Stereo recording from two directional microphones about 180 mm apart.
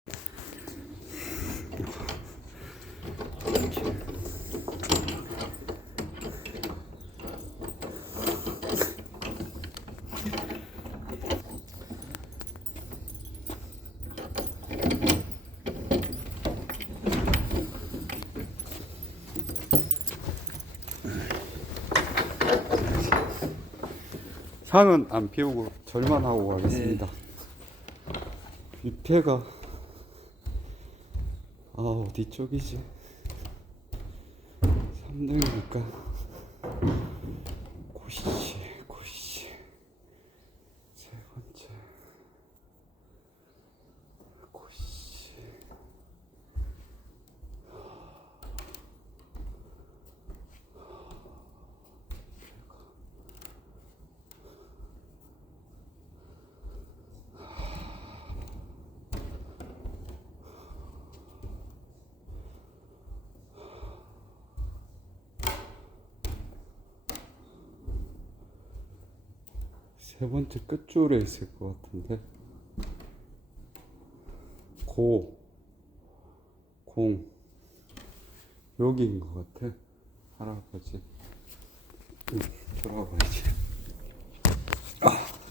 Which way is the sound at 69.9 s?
35° right (ahead or behind).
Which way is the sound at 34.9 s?
35° right (ahead or behind).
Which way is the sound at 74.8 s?
30° right (ahead or behind).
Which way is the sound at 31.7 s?
40° right (ahead or behind).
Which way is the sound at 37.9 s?
35° right (ahead or behind).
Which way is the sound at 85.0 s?
35° right (ahead or behind).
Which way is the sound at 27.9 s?
40° left (ahead or behind).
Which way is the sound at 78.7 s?
35° right (ahead or behind).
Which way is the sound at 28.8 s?
35° right (ahead or behind).